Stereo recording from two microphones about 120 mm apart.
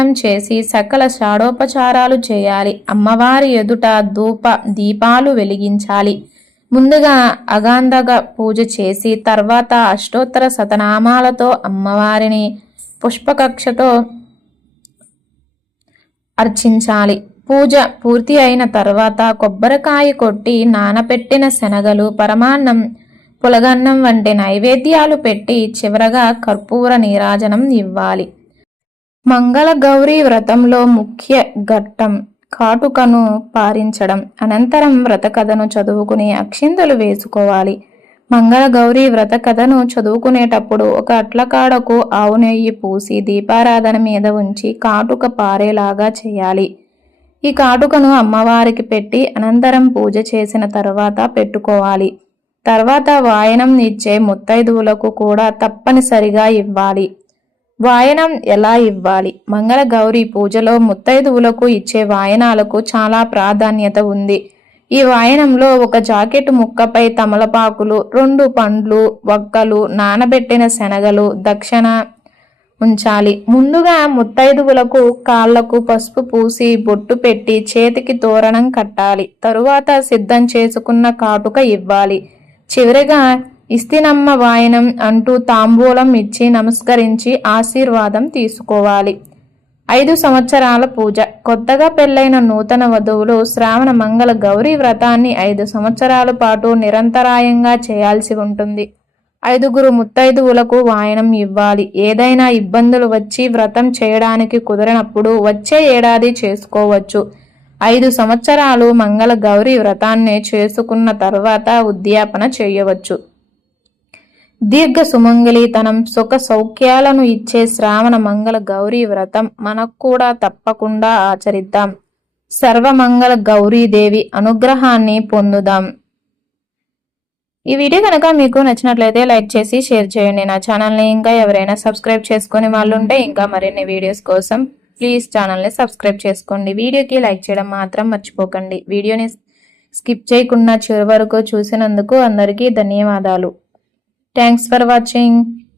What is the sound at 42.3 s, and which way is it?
A woman's voice, 15° right (ahead or behind).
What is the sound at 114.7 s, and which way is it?
A woman's voice, 15° right (ahead or behind).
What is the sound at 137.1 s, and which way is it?
A woman's voice, 15° left (ahead or behind).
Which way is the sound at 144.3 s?
10° right (ahead or behind).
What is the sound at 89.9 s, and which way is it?
A woman's voice, 15° right (ahead or behind).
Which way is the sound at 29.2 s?
15° right (ahead or behind).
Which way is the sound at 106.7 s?
5° left (ahead or behind).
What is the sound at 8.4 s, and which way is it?
A woman's voice, 5° right (ahead or behind).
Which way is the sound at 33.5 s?
10° right (ahead or behind).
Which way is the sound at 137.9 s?
Centre (ahead or behind).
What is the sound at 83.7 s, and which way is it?
A woman's voice, 15° right (ahead or behind).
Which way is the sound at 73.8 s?
5° right (ahead or behind).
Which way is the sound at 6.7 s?
15° right (ahead or behind).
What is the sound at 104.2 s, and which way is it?
A woman's voice, 20° right (ahead or behind).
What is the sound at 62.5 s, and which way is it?
A woman's voice, 5° right (ahead or behind).